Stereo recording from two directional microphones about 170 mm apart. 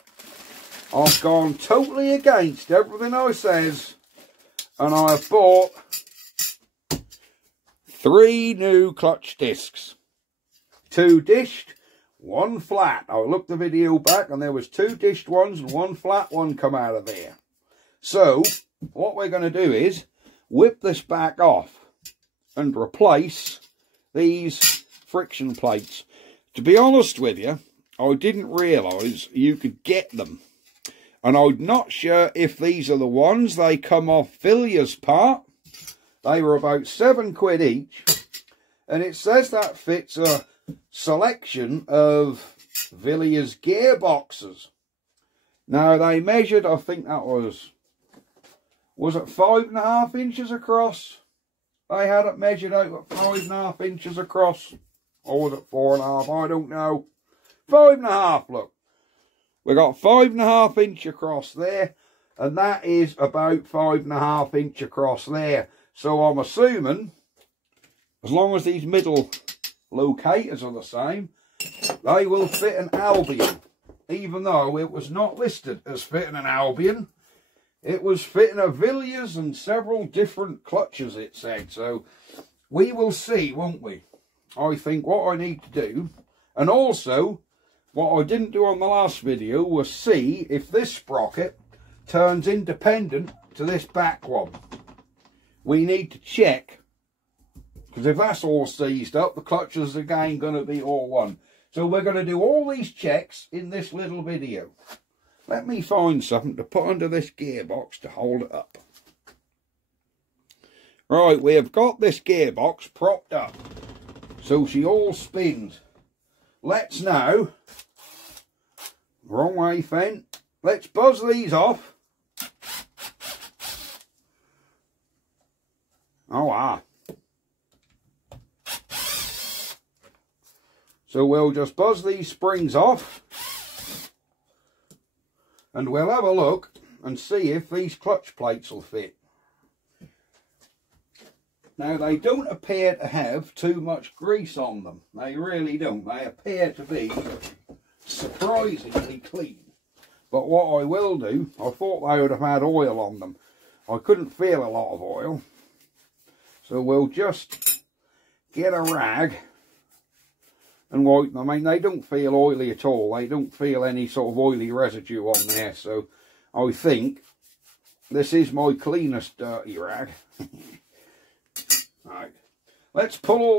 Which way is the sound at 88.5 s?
45° right (ahead or behind).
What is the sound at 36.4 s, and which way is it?
Speech, 20° right (ahead or behind).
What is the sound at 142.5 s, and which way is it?
Speech, 35° right (ahead or behind).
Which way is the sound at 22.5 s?
25° right (ahead or behind).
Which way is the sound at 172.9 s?
30° right (ahead or behind).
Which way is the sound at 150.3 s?
35° right (ahead or behind).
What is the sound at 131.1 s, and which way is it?
Speech, 25° right (ahead or behind).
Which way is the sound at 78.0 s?
15° right (ahead or behind).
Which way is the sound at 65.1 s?
10° left (ahead or behind).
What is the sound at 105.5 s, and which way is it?
Speech, 30° right (ahead or behind).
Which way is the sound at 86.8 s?
25° right (ahead or behind).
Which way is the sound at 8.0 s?
35° right (ahead or behind).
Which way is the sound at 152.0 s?
25° right (ahead or behind).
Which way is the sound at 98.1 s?
30° right (ahead or behind).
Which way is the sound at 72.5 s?
20° right (ahead or behind).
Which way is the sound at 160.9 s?
20° right (ahead or behind).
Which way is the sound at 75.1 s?
20° left (ahead or behind).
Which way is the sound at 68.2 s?
40° right (ahead or behind).